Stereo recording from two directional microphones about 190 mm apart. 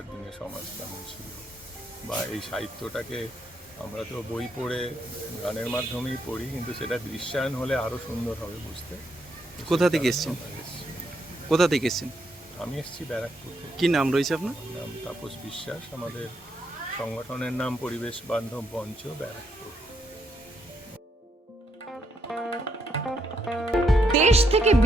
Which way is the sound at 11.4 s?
Centre (ahead or behind).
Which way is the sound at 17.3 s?
5° left (ahead or behind).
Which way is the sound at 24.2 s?
30° right (ahead or behind).